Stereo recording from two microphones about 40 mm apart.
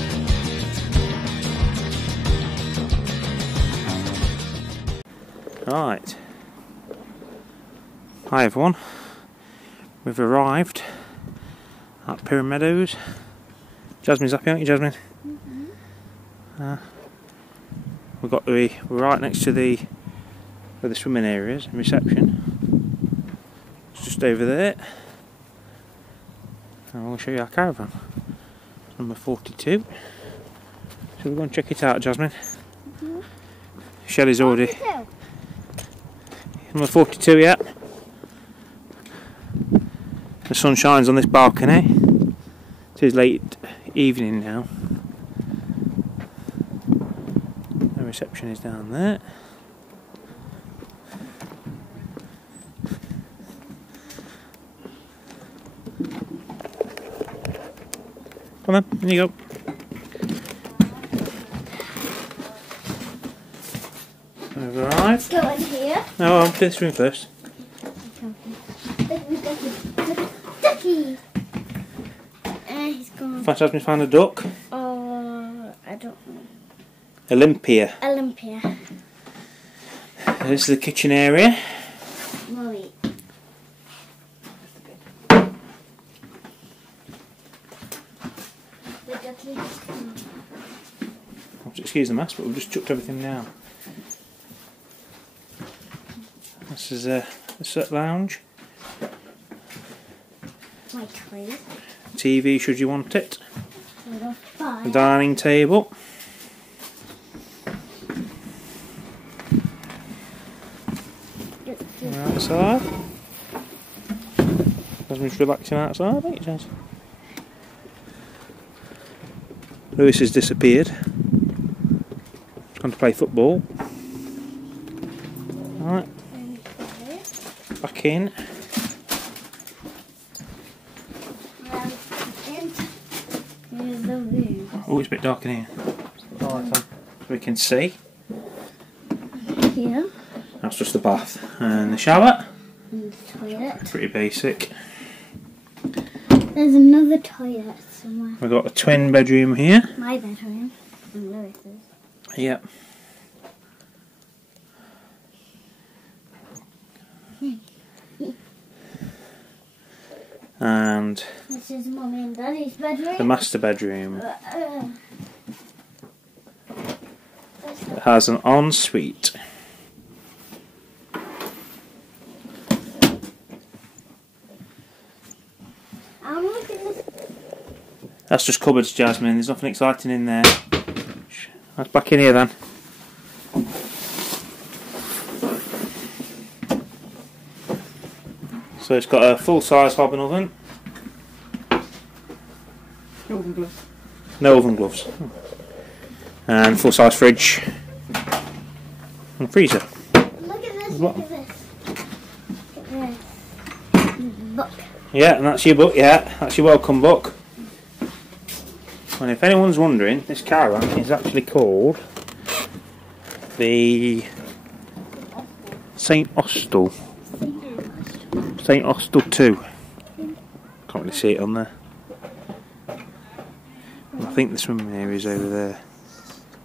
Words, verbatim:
Right, hi everyone, we've arrived at Pirron Meadows. Jasmine's happy, aren't you, Jasmine? Mm-hmm. uh, we've got the, we're right next to the where the swimming area is and reception. It's just over there, and I'll show you our caravan, number forty-two. So we're going to check it out, Jasmine. Mm-hmm. Shelley's already. forty-two. Number forty-two, yeah. The sun shines on this balcony. It is late evening now. The reception is down there. Come on, in you go. We've arrived. Go in here. No, I'll do this room first. Ducky! And he's gone. Fast Jasmine found a duck. Oh, I don't know. Olympia. Olympia. This is the kitchen area. Right. The ducky has come. Excuse the mess, but we've just chucked everything down. This is a, a set lounge. My tree. T V should you want it. The dining table. And outside. Jasmine's relaxing outside, I think it says. Lewis has disappeared. He's gone to play football. Alright. Back in. Oh, it's a bit dark in here. Right, so we can see. Yeah. That's just the bath and the shower. And the toilet. Pretty basic. There's another toilet somewhere. We've got a twin bedroom here. My bedroom and Lewis's. Yep. And this is Mummy and Daddy's bedroom. The master bedroom. Uh, it has an ensuite. I'm looking at... That's just cupboards, Jasmine. There's nothing exciting in there. Let's back in here then. So it's got a full-size hob and oven. No oven gloves. No oven gloves. And full-size fridge. And freezer. Look at this, look at this. Look at this. Book. Yeah, and that's your book, yeah. That's your welcome book. And if anyone's wondering, this caravan is actually called the Saint Austell. Saint Austell two. Can't really see it on there. I think the swimming area is over there.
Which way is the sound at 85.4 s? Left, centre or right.
Centre.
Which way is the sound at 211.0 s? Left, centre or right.
Left.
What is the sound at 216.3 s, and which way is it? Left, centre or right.
Speech, left.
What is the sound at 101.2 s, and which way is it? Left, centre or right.
Speech, centre.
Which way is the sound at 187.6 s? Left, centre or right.
Centre.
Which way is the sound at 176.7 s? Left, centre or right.
Centre.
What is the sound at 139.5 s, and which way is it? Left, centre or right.
Speech, centre.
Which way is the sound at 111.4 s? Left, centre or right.
Centre.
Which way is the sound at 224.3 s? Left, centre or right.
Centre.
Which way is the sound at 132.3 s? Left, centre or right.
Centre.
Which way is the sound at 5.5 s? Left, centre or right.
Centre.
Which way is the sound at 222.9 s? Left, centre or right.
Right.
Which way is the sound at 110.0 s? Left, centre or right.
Centre.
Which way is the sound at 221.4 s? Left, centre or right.
Left.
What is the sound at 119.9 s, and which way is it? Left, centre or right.
Speech, centre.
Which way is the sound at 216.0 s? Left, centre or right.
Left.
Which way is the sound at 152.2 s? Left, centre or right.
Centre.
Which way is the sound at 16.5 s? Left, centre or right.
Centre.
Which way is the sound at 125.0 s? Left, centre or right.
Centre.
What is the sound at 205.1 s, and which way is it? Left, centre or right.
Speech, centre.